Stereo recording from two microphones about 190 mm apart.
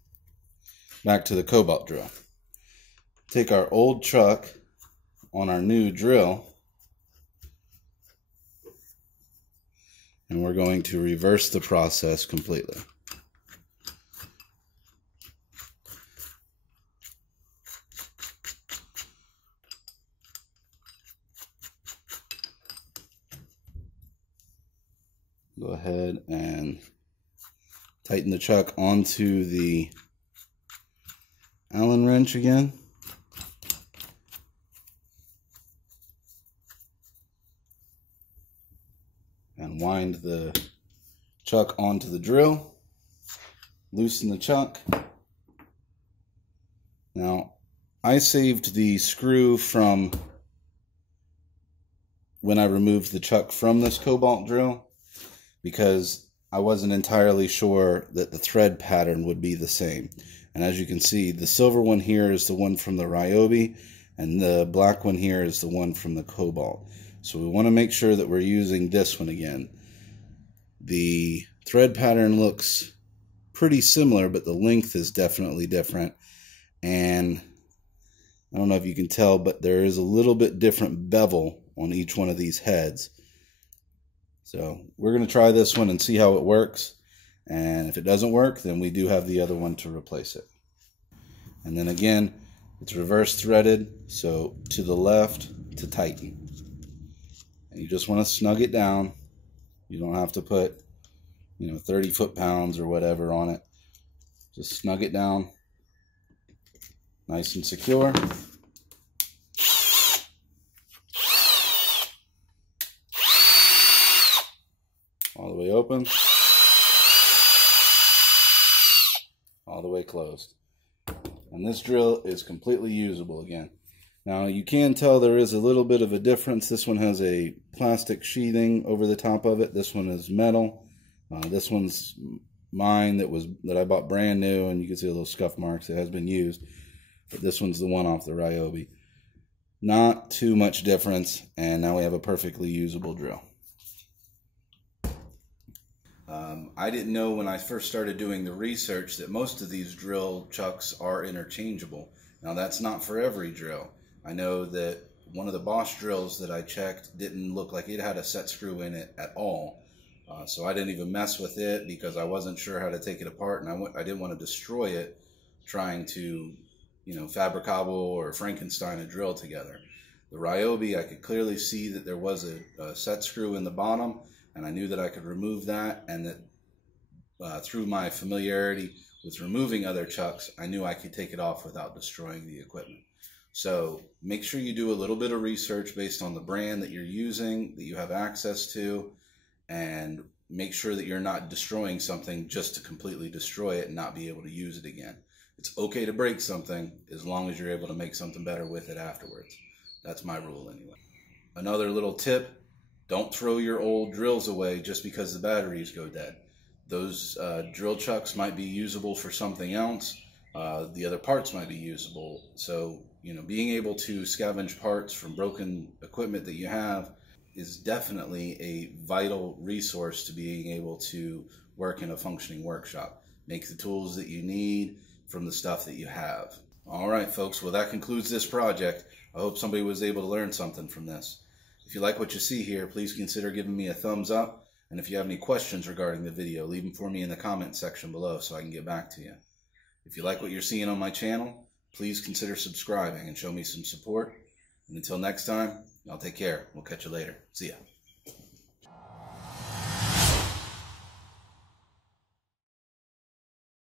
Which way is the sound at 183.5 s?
5° left (ahead or behind).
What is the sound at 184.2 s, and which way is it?
Speech, centre (ahead or behind).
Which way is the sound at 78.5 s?
40° left (ahead or behind).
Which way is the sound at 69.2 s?
40° left (ahead or behind).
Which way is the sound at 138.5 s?
40° left (ahead or behind).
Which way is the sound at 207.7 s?
5° left (ahead or behind).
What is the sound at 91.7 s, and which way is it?
Speech, 35° left (ahead or behind).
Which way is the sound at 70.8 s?
45° left (ahead or behind).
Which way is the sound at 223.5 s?
5° left (ahead or behind).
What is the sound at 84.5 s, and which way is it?
Speech, 35° left (ahead or behind).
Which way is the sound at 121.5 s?
25° left (ahead or behind).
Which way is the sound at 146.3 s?
5° left (ahead or behind).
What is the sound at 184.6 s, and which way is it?
Speech, centre (ahead or behind).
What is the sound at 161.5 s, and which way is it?
Speech, 5° left (ahead or behind).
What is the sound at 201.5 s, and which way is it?
Speech, 5° left (ahead or behind).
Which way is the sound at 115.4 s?
30° left (ahead or behind).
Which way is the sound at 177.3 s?
5° left (ahead or behind).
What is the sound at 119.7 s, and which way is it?
Speech, 30° left (ahead or behind).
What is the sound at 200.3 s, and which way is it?
Speech, 5° left (ahead or behind).